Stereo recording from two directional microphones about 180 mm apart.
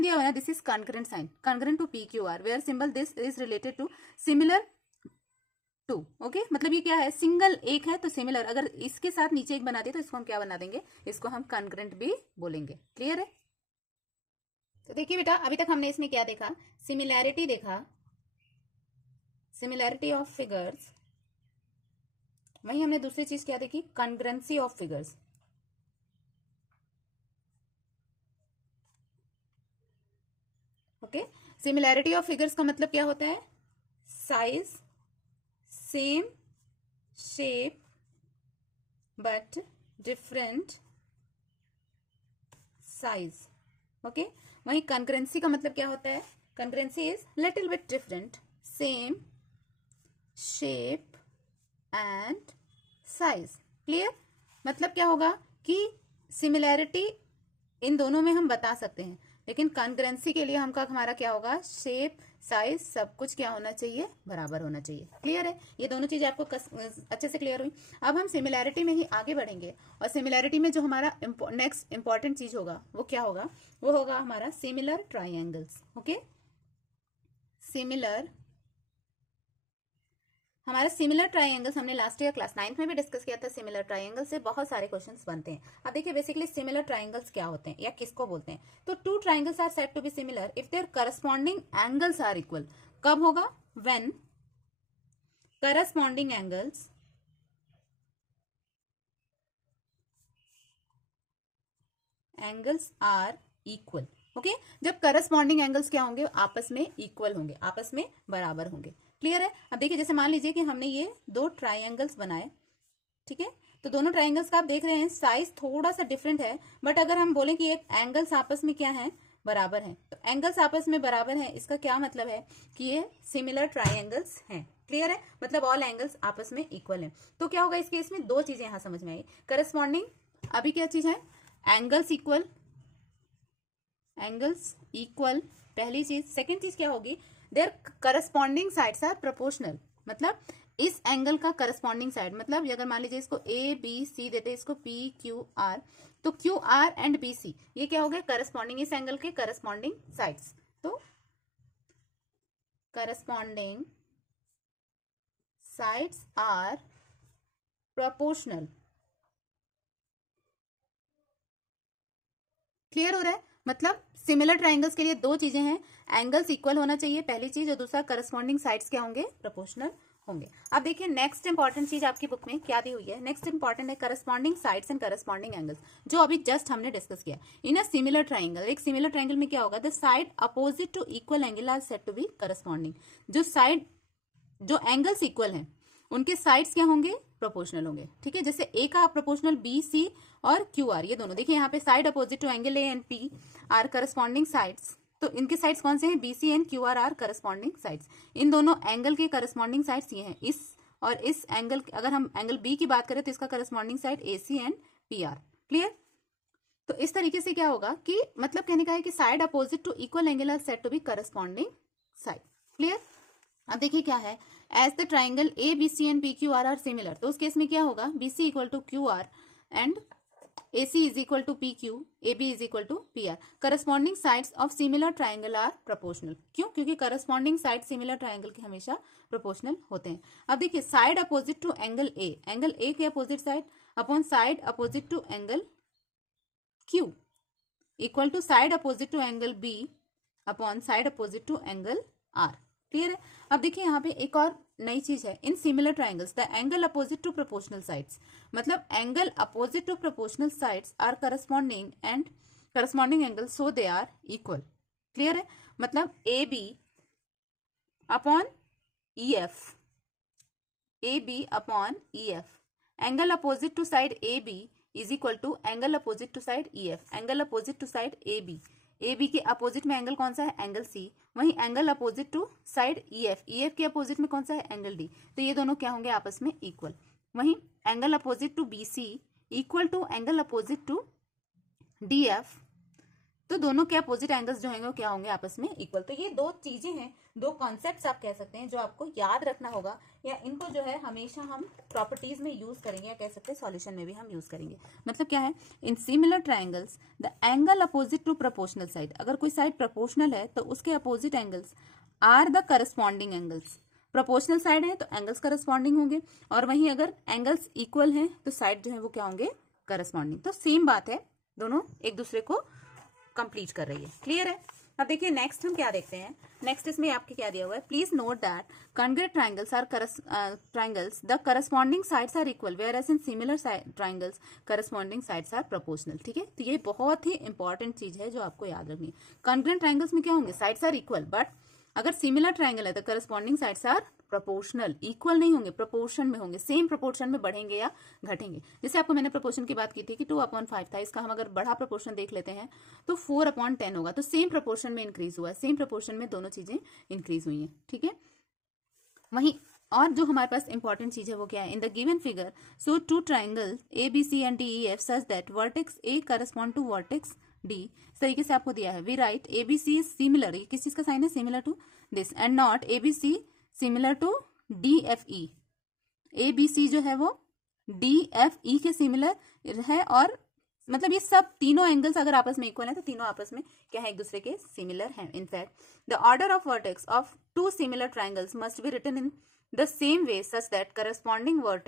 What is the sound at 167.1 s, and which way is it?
A woman's voice, 20° left (ahead or behind).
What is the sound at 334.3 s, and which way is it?
Speech, 20° left (ahead or behind).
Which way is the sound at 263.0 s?
15° left (ahead or behind).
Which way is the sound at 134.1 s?
30° left (ahead or behind).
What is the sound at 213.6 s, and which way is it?
A woman's voice, 20° left (ahead or behind).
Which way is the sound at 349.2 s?
25° left (ahead or behind).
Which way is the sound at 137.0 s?
25° left (ahead or behind).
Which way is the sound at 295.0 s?
25° left (ahead or behind).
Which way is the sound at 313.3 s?
10° right (ahead or behind).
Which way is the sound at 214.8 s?
30° left (ahead or behind).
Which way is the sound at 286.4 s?
20° left (ahead or behind).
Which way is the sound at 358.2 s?
25° left (ahead or behind).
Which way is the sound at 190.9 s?
25° left (ahead or behind).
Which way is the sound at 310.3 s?
25° left (ahead or behind).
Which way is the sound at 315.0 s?
15° left (ahead or behind).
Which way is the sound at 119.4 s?
30° left (ahead or behind).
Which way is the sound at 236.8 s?
30° left (ahead or behind).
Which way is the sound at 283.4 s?
20° left (ahead or behind).